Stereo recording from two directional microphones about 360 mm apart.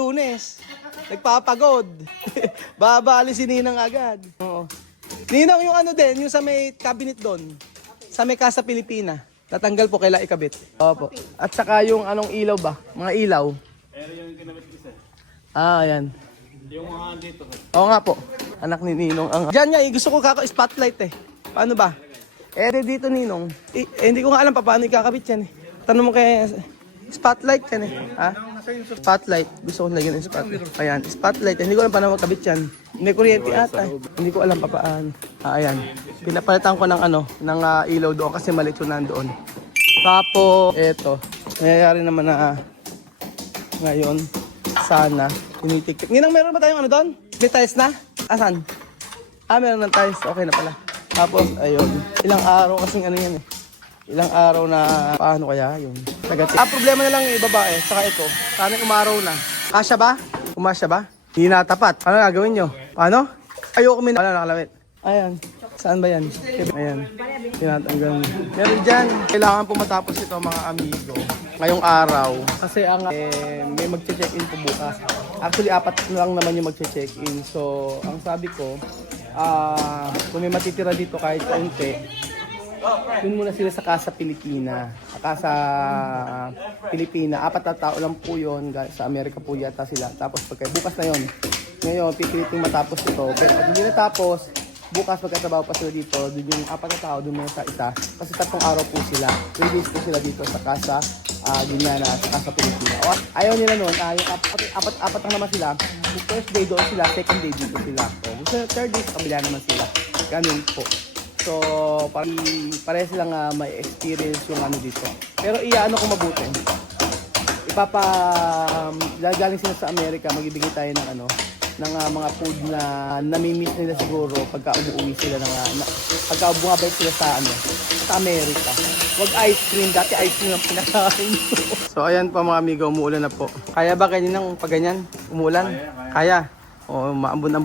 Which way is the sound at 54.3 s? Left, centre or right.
Centre.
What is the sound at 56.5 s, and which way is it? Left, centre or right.
Speech, centre.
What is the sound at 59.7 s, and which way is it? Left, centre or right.
Speech, centre.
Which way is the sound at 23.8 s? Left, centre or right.
Centre.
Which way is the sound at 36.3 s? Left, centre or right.
Centre.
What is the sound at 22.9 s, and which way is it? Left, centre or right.
A man's voice, centre.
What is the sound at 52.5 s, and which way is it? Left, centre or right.
Speech, centre.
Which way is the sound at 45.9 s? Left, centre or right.
Left.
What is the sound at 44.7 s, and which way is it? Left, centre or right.
Dishes, centre.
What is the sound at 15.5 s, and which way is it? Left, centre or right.
Speech, centre.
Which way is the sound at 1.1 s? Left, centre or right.
Centre.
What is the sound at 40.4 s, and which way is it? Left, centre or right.
A man's voice, centre.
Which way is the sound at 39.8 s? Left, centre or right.
Centre.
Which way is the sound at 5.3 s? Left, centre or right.
Left.